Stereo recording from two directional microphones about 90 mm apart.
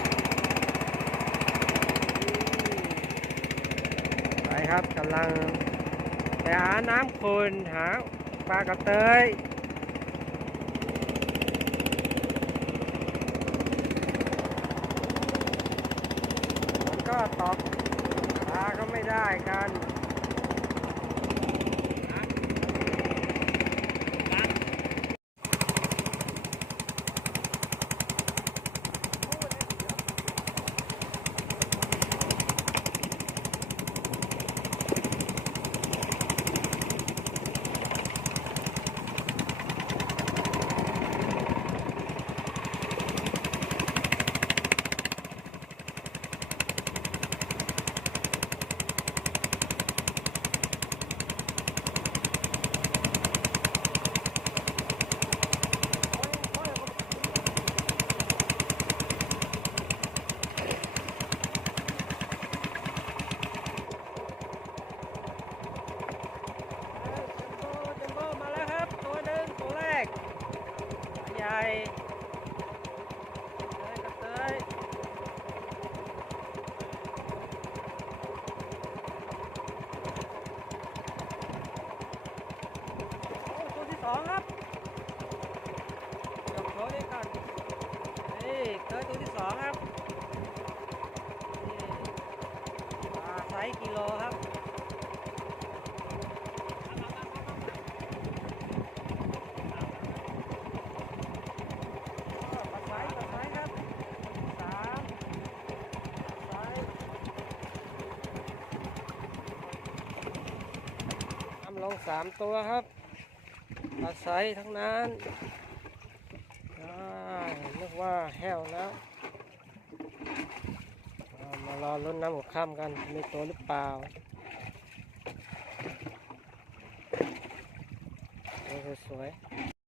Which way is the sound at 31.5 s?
25° right (ahead or behind).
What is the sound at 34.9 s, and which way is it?
Jackhammer, 25° right (ahead or behind).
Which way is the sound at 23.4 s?
35° left (ahead or behind).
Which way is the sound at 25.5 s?
20° right (ahead or behind).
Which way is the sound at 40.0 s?
10° right (ahead or behind).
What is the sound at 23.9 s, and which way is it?
Vehicle, 45° left (ahead or behind).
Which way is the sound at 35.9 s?
25° right (ahead or behind).